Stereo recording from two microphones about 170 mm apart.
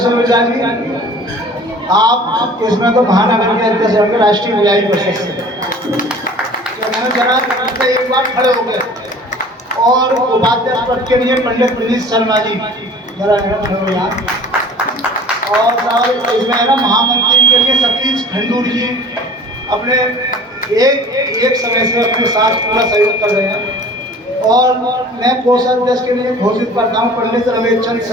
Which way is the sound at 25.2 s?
25° right (ahead or behind).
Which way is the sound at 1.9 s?
25° right (ahead or behind).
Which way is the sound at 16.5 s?
25° right (ahead or behind).